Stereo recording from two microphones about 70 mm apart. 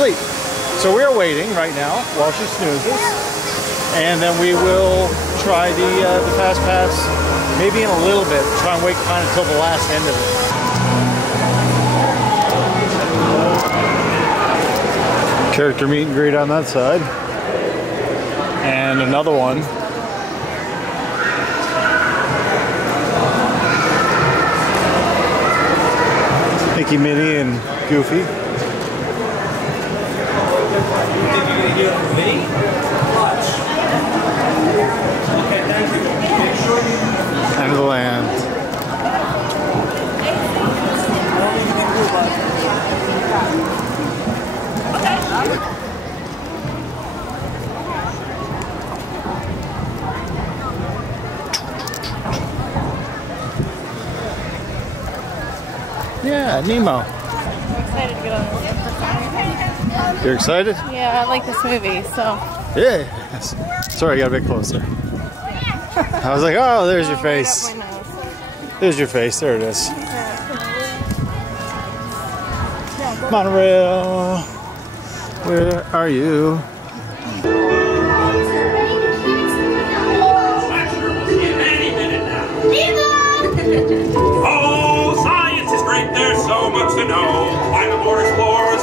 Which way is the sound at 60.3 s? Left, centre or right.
Centre.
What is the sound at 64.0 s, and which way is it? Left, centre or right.
Speech, centre.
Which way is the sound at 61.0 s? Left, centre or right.
Right.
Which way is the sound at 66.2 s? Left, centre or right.
Centre.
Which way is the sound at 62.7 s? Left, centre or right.
Centre.